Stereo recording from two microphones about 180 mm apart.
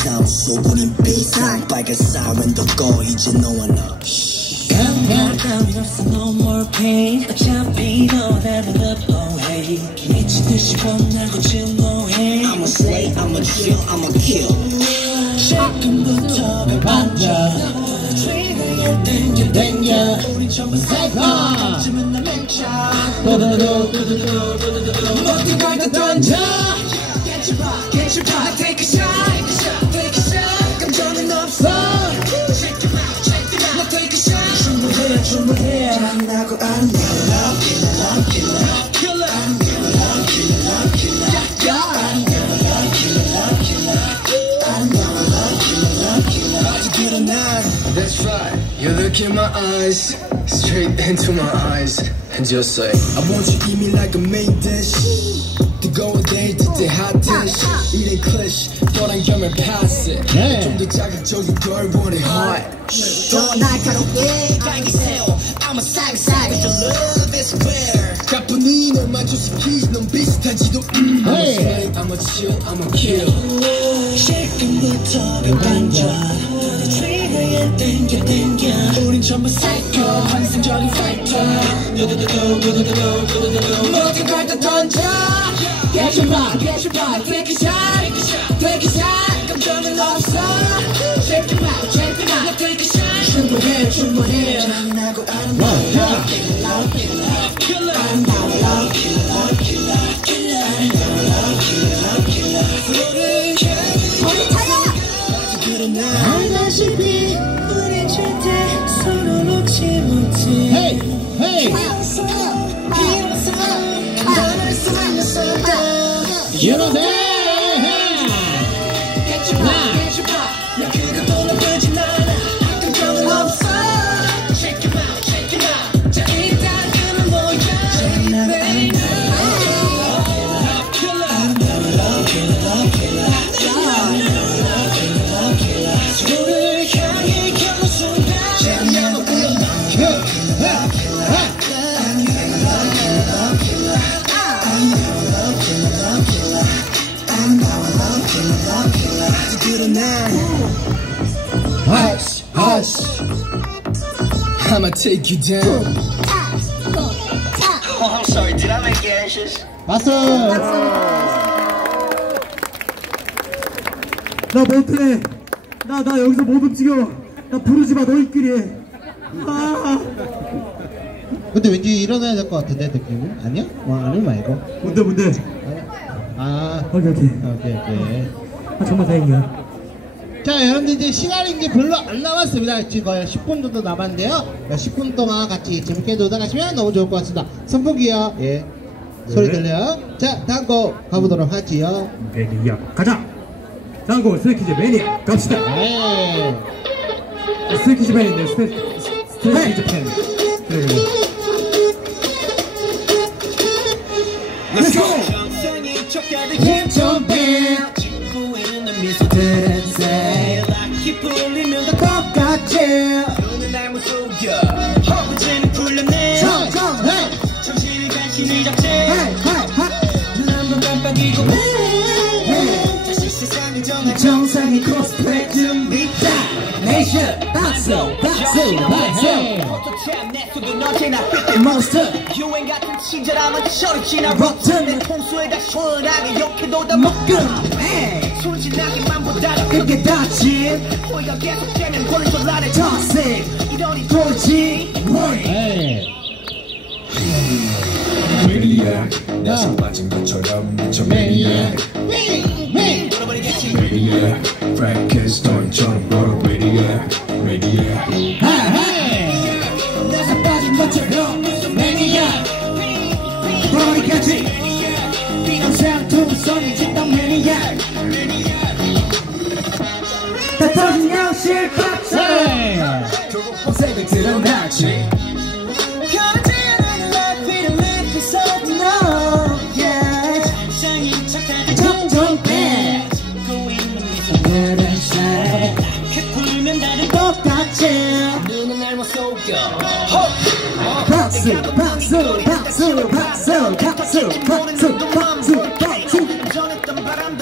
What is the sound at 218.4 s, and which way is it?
Music, 25° right (ahead or behind).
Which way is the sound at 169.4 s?
5° left (ahead or behind).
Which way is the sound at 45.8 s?
25° right (ahead or behind).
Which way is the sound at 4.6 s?
25° right (ahead or behind).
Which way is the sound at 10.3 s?
30° right (ahead or behind).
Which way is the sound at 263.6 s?
25° right (ahead or behind).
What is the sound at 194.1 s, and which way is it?
Music, 15° right (ahead or behind).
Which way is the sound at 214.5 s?
25° right (ahead or behind).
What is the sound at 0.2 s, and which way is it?
Music, 20° right (ahead or behind).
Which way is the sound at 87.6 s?
30° right (ahead or behind).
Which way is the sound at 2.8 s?
20° right (ahead or behind).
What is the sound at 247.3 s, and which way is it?
Music, 25° right (ahead or behind).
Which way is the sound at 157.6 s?
30° right (ahead or behind).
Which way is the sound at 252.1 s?
25° right (ahead or behind).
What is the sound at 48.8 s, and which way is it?
Speech, 25° right (ahead or behind).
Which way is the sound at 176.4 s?
Centre (ahead or behind).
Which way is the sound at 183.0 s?
10° right (ahead or behind).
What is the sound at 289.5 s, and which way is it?
Music, 25° right (ahead or behind).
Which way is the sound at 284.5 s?
30° right (ahead or behind).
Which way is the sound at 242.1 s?
25° right (ahead or behind).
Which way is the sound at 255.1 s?
25° right (ahead or behind).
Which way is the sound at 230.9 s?
20° right (ahead or behind).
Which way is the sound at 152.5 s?
10° right (ahead or behind).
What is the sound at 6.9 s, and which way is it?
Music, 30° right (ahead or behind).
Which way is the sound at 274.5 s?
25° right (ahead or behind).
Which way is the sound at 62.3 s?
15° right (ahead or behind).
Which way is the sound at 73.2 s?
30° right (ahead or behind).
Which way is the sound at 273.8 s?
25° right (ahead or behind).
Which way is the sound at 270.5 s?
10° right (ahead or behind).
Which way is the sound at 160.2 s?
20° right (ahead or behind).